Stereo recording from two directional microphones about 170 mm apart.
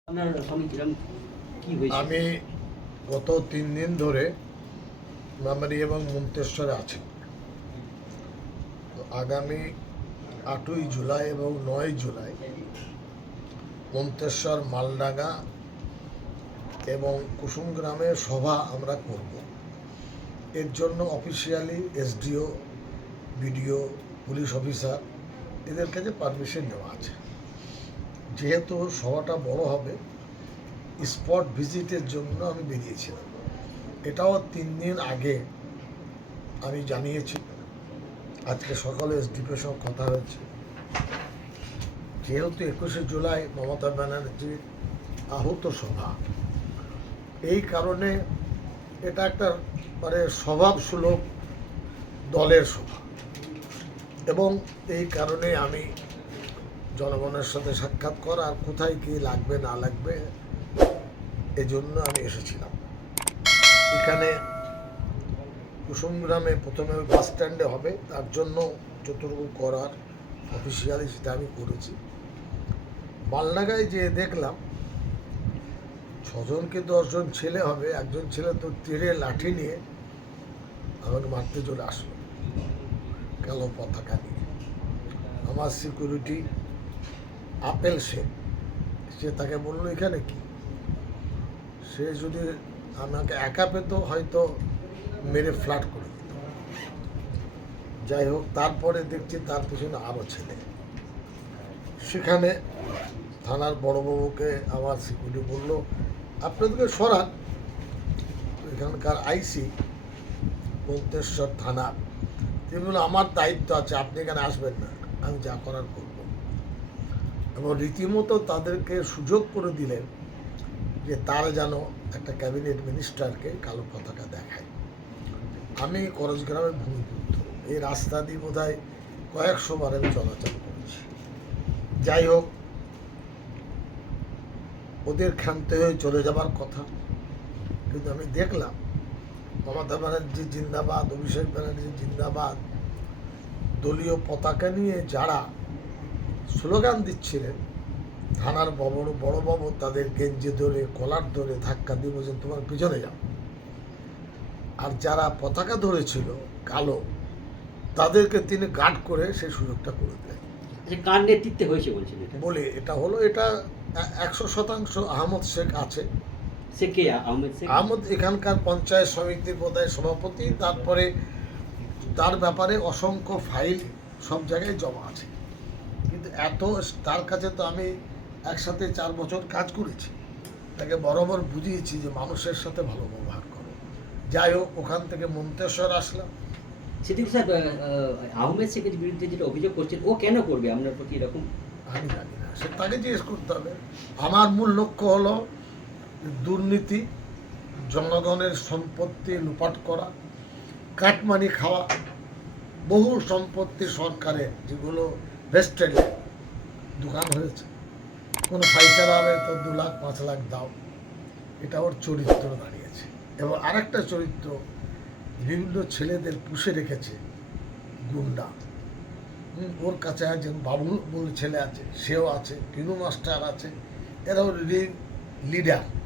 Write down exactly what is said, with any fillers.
আমি গত তিন দিন ধরে মেমারি এবং মন্তেশ্বরে আছি। আগামী আটই জুলাই এবং নয় জুলাই মন্তেশ্বর, মালডাঙ্গা এবং কুসুমগ্রামে সভা আমরা করব। এর জন্য officially SDO, BDO, police officer এদের কাছে পারমিশন নেওয়া আছে। যেহেতু সভাটা বড় হবে, স্পট ভিজিটের জন্য আমি বেরিয়েছিলাম। এটাও তিন দিন আগে আমি জানিয়েছি। আজকে সকালে এসডিপির সঙ্গে কথা হয়েছে। যেহেতু একুশে জুলাই মমতা ব্যানার্জি আহত সভা, এই কারণে এটা একটা মানে স্বভাবসুলভ দলের সভা, এবং এই কারণে আমি জনগণের সাথে সাক্ষাৎ করা আর কোথায় কী লাগবে না লাগবে এজন্য আমি এসেছিলাম। এখানে কুসুমগ্রামে প্রথমে বাস স্ট্যান্ডে হবে, তার জন্য যতটুকু করার অফিসিয়ালি সেটা আমি করেছি। মালডাঙ্গায় যে দেখলাম ছজনকে দশজন ছেলে হবে, একজন ছেলে তো তীরে লাঠি নিয়ে আমাকে মারতে চলে আসলো কালো পতাকা নিয়ে। আমার সিকিউরিটি আপেল শেখ, সে তাকে বললো এখানে কি, সে যদি আমাকে একা পেত হয়তো মেরে ফ্ল্যাট করে দিত। যাই হোক, তারপরে দেখছি তার পিছনে আরও ছেলে। সেখানে থানার বড়বাবুকে আমার সিকিউরিটি বললো আপনাদেরকে সরান। এখানকার আইসি মন্তেশ্বর থানার, তিনি বললো আমার দায়িত্ব আছে, আপনি এখানে আসবেন না, আমি যা করার করব। এবং রীতিমতো তাদেরকে সুযোগ করে দিলেন যে তারা যেন একটা ক্যাবিনেট মিনিস্টারকে কালো পতাকা দেখায়। আমি করজগ্রামের ভূমিপুত্র, এই রাস্তা দিয়ে বোধ হয় কয়েকশো বার আমি চলাচল করেছি। যাই হোক, ওদের ক্ষান্ত হয়ে চলে যাবার কথা, কিন্তু আমি দেখলাম মমতা ব্যানার্জি জিন্দাবাদ, অভিষেক ব্যানার্জি জিন্দাবাদ দলীয় পতাকা নিয়ে যারা স্লোগান দিচ্ছিলেন, থানার বড় বড়বাবু তাদের গেঞ্জি ধরে কলার ধরে ধাক্কা দিয়ে বলছেন তোমার পিছনে যাও। আর যারা পতাকা ধরেছিল কালো, তাদেরকে তিনি গার্ড করে সেই সুযোগটা করে দেন। কার নেতৃত্বে হয়েছে বলছেন? বলে এটা হলো, এটা একশো শতাংশ আহমদ শেখ আছে। সে কে আহমদ শেখ? আহমদ এখানকার পঞ্চায়েত সমিতির বোধহয় সভাপতি। তারপরে তার ব্যাপারে অসংখ্য ফাইল সব জায়গায় জমা আছে। কিন্তু এত তার কাছে তো আমি একসাথে চার বছর কাজ করেছি, তাকে বরাবর বুঝিয়েছি যে মানুষের সাথে ভালো ব্যবহার করো। যাই হোক, ওখান থেকে মন্তেশ্বর আসলাম। সেদিন স্যার আহমেদ শেখের বিরুদ্ধে যেটা অভিযোগ করছেন, ও কেন করবে আপনার প্রতি এরকম? আমি জানি না, সে তাকে জিজ্ঞেস করতে হবে। আমার মূল লক্ষ্য হলো দুর্নীতি, জনগণের সম্পত্তি লুপাট করা, কাটমানি খাওয়া, বহু সম্পত্তি সরকারের যেগুলো ভেস্টেড দোকান হয়েছে, কোনো পয়সা হবে তো দু লাখ পাঁচ লাখ দাও, এটা ওর চরিত্র দাঁড়িয়েছে। এবং আরেকটা চরিত্র, বিভিন্ন ছেলেদের পুষে রেখেছে গুন্ডা। ওর কাছে একজন বাবুল বলে ছেলে আছে, সেও আছে, টিনু মাস্টার আছে, এরা ওর লিডার।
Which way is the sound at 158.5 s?
15° left (ahead or behind).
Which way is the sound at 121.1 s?
15° left (ahead or behind).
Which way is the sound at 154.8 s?
15° left (ahead or behind).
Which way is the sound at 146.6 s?
15° left (ahead or behind).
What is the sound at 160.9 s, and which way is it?
Speech, 60° left (ahead or behind).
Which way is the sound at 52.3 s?
10° left (ahead or behind).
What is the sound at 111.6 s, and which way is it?
Speech, 15° left (ahead or behind).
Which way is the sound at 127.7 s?
10° left (ahead or behind).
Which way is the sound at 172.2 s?
15° left (ahead or behind).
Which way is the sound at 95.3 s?
15° left (ahead or behind).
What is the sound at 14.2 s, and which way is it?
Speech, 5° left (ahead or behind).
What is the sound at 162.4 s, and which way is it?
A man's voice, 15° left (ahead or behind).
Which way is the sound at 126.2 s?
15° left (ahead or behind).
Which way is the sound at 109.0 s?
15° left (ahead or behind).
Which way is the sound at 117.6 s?
15° left (ahead or behind).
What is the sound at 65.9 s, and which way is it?
Speech, 10° left (ahead or behind).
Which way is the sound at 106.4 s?
15° left (ahead or behind).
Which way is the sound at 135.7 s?
10° left (ahead or behind).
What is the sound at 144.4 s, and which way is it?
Speech, 15° left (ahead or behind).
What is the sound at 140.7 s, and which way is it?
Speech, 10° left (ahead or behind).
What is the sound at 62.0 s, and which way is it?
Speech, 10° left (ahead or behind).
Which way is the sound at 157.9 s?
15° left (ahead or behind).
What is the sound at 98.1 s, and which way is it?
Speech, 10° left (ahead or behind).